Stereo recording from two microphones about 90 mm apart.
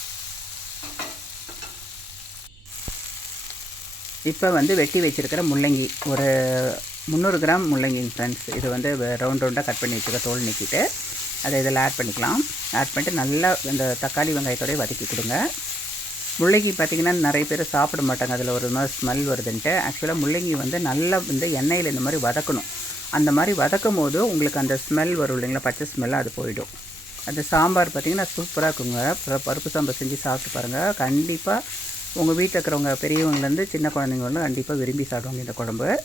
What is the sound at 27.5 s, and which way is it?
Speech, 30° left (ahead or behind).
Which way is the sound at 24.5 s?
15° left (ahead or behind).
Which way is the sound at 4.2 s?
35° left (ahead or behind).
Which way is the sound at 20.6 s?
15° left (ahead or behind).